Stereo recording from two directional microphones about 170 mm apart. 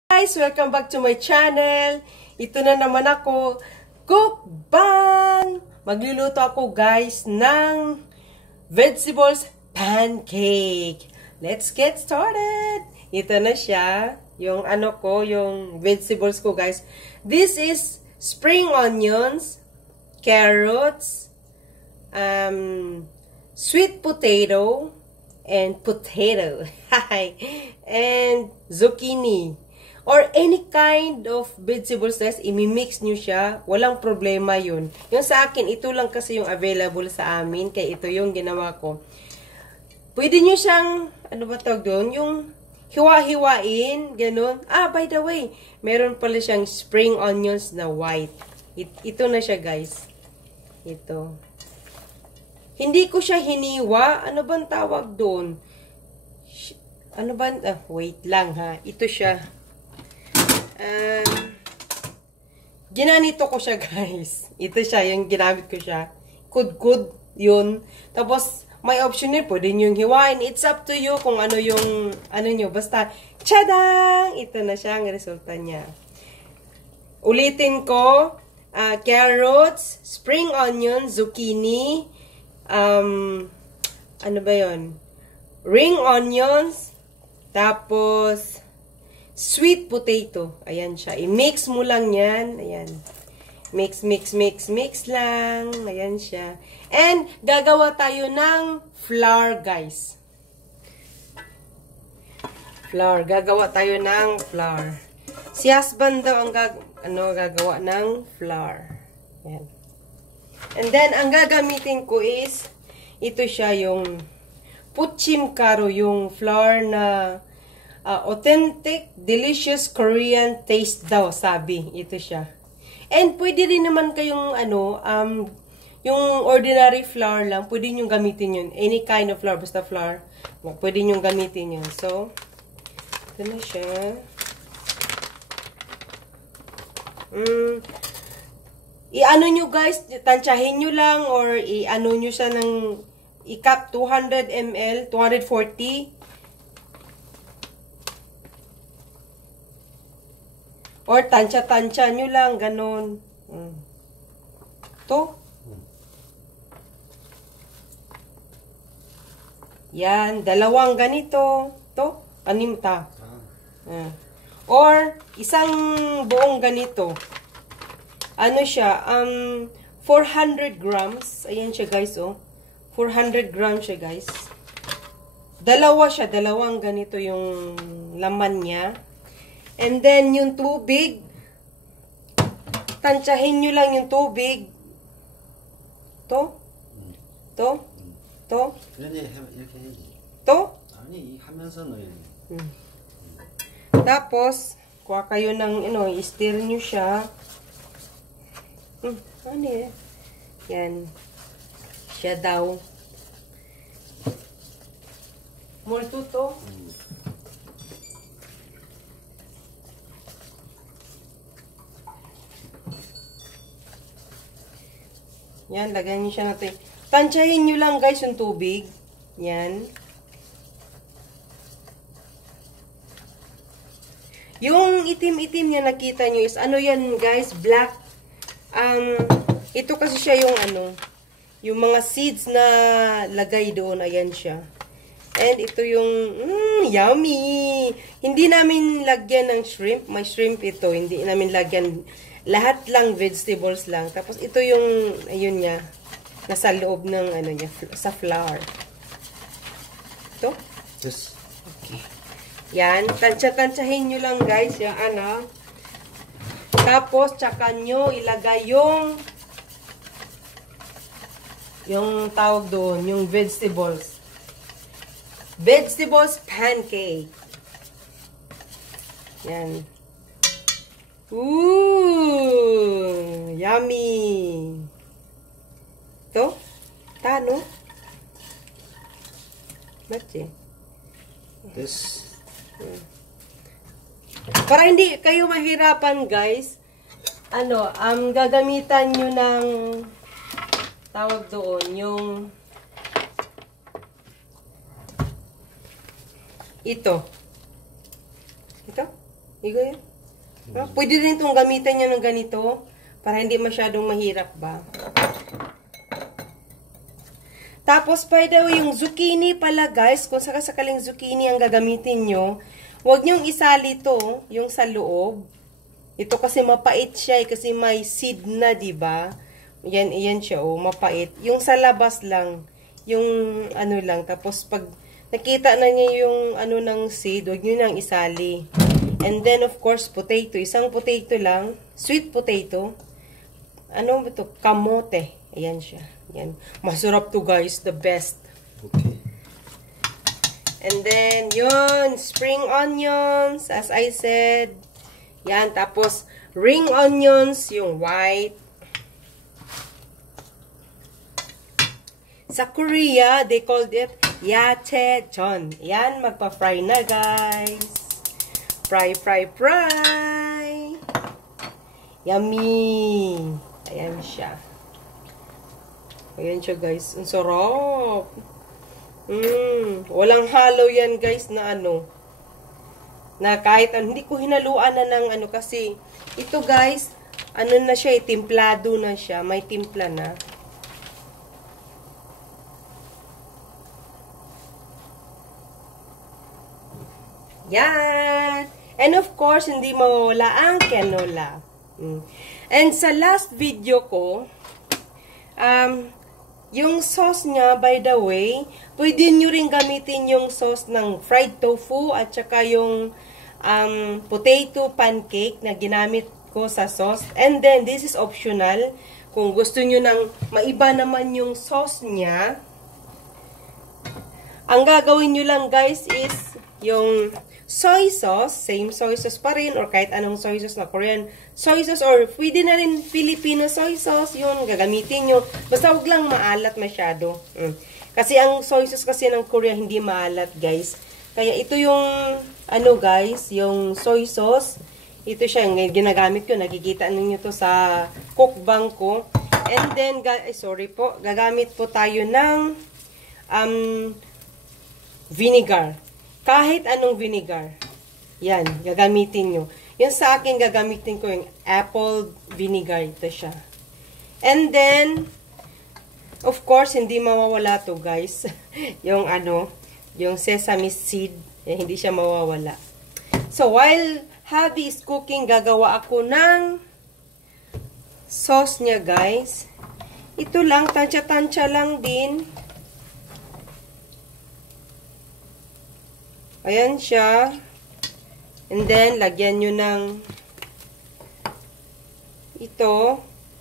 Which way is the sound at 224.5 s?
55° right (ahead or behind).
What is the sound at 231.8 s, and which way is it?
Speech, 50° right (ahead or behind).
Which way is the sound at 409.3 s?
55° right (ahead or behind).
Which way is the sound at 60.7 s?
60° right (ahead or behind).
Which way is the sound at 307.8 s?
50° right (ahead or behind).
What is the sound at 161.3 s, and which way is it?
Speech, 35° right (ahead or behind).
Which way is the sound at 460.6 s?
50° right (ahead or behind).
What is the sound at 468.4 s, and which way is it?
A woman's voice, 65° right (ahead or behind).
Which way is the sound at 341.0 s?
60° right (ahead or behind).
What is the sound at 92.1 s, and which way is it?
Speech, 35° right (ahead or behind).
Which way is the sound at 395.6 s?
65° right (ahead or behind).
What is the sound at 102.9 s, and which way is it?
Speech, 55° right (ahead or behind).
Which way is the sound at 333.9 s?
55° right (ahead or behind).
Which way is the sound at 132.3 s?
15° right (ahead or behind).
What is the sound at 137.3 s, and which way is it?
Speech, 40° right (ahead or behind).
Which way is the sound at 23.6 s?
30° right (ahead or behind).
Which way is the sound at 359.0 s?
55° right (ahead or behind).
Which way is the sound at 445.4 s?
40° right (ahead or behind).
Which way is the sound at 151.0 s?
35° right (ahead or behind).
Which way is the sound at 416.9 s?
55° right (ahead or behind).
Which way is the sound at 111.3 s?
60° right (ahead or behind).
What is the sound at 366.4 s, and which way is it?
Speech, 55° right (ahead or behind).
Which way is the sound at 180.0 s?
60° right (ahead or behind).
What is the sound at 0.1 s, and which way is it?
Speech, 30° right (ahead or behind).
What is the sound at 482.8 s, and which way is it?
A woman's voice, 50° right (ahead or behind).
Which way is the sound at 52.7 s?
35° right (ahead or behind).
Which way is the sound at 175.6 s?
30° right (ahead or behind).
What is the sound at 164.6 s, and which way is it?
A woman's voice, 35° right (ahead or behind).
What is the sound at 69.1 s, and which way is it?
Speech, 30° right (ahead or behind).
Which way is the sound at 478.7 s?
40° right (ahead or behind).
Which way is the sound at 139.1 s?
35° right (ahead or behind).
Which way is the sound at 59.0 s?
60° right (ahead or behind).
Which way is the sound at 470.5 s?
45° right (ahead or behind).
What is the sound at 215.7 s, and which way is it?
A woman's voice, 50° right (ahead or behind).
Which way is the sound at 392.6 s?
55° right (ahead or behind).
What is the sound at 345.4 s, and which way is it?
Speech, 60° right (ahead or behind).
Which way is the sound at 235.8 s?
50° right (ahead or behind).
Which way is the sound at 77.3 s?
35° right (ahead or behind).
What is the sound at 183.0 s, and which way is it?
A woman's voice, 55° right (ahead or behind).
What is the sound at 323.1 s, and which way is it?
A woman's voice, 50° right (ahead or behind).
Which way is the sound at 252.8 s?
65° right (ahead or behind).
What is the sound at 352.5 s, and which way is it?
Speech, 55° right (ahead or behind).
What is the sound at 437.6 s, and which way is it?
A woman's voice, 40° right (ahead or behind).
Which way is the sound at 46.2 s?
35° right (ahead or behind).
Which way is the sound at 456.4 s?
45° right (ahead or behind).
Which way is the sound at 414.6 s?
40° right (ahead or behind).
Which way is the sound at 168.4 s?
35° right (ahead or behind).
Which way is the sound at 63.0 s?
40° right (ahead or behind).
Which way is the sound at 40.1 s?
30° right (ahead or behind).